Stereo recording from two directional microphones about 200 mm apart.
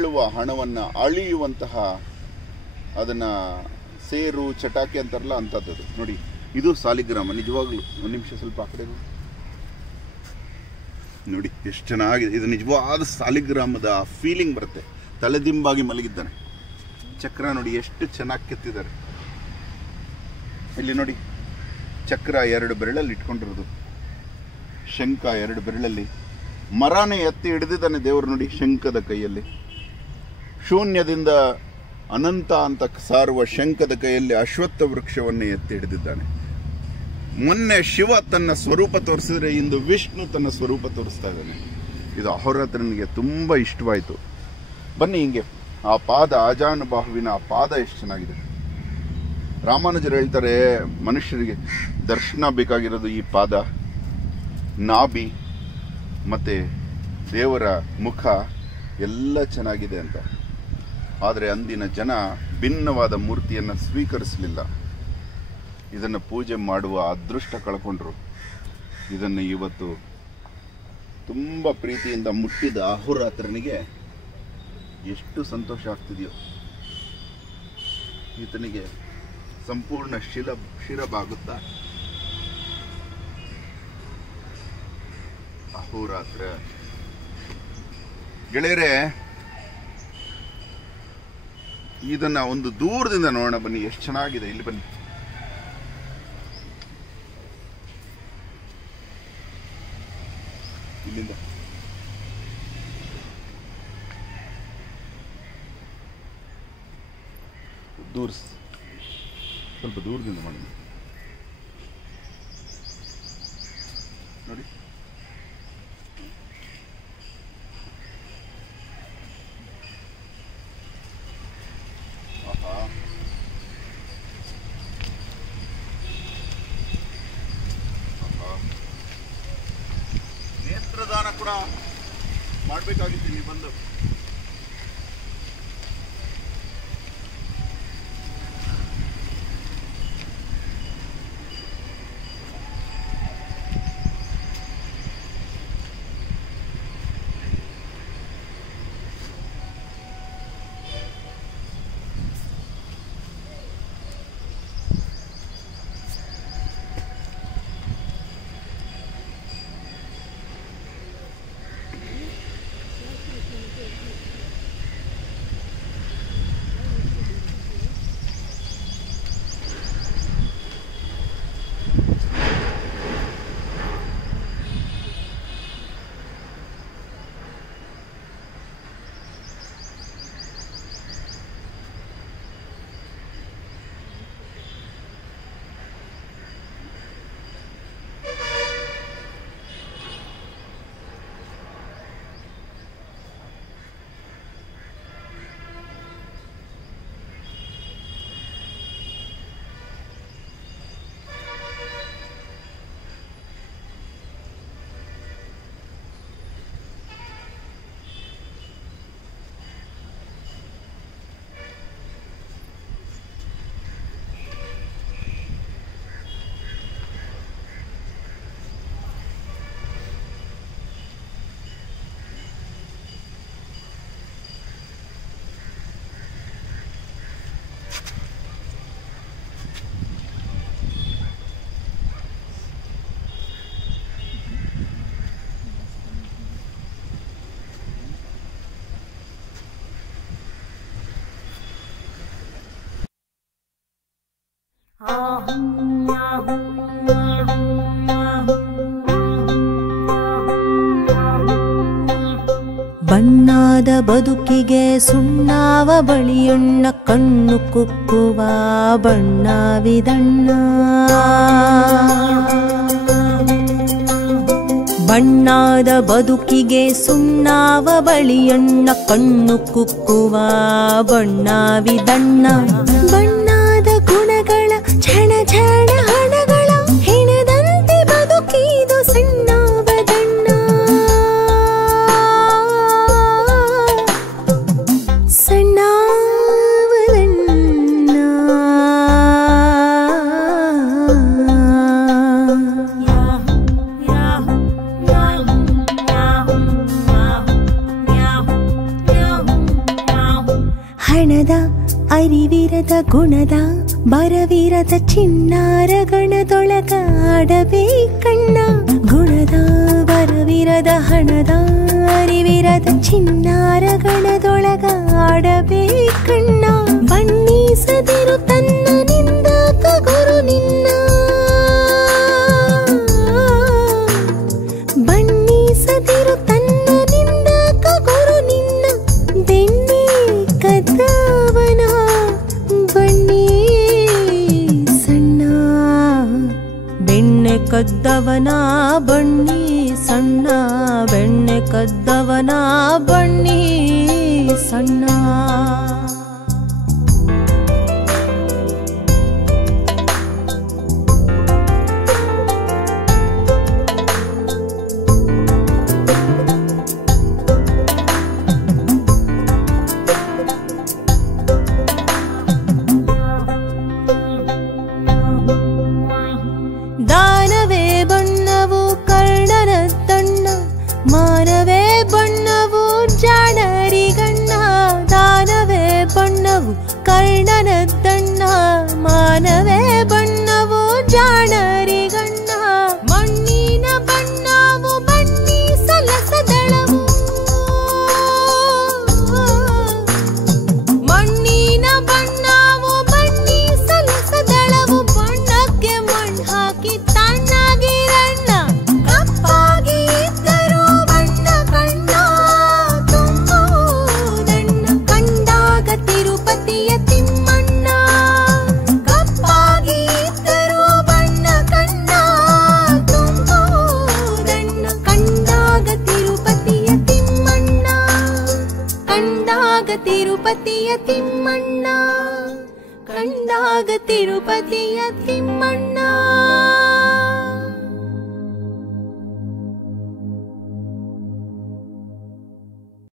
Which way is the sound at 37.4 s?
60° right (ahead or behind).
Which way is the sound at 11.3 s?
55° right (ahead or behind).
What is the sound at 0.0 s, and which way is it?
Speech, 20° right (ahead or behind).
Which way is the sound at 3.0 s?
25° right (ahead or behind).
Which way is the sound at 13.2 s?
60° right (ahead or behind).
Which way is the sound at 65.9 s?
Centre (ahead or behind).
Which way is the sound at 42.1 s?
20° right (ahead or behind).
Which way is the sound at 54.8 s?
Centre (ahead or behind).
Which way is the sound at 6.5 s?
15° right (ahead or behind).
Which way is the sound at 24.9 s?
10° left (ahead or behind).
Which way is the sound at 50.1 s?
10° right (ahead or behind).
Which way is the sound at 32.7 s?
20° right (ahead or behind).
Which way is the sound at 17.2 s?
10° right (ahead or behind).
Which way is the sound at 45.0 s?
10° left (ahead or behind).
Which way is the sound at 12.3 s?
40° right (ahead or behind).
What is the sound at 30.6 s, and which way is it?
Speech, 10° right (ahead or behind).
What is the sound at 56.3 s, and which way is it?
A man's voice, centre (ahead or behind).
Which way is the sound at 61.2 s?
10° right (ahead or behind).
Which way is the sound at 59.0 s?
35° right (ahead or behind).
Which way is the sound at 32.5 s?
35° right (ahead or behind).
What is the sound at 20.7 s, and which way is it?
Speech, 15° left (ahead or behind).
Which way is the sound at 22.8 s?
10° left (ahead or behind).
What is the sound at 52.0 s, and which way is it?
A man's voice, 20° right (ahead or behind).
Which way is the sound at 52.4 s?
Centre (ahead or behind).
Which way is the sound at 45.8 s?
Centre (ahead or behind).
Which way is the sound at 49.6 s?
30° right (ahead or behind).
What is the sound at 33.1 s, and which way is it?
Speech, 40° right (ahead or behind).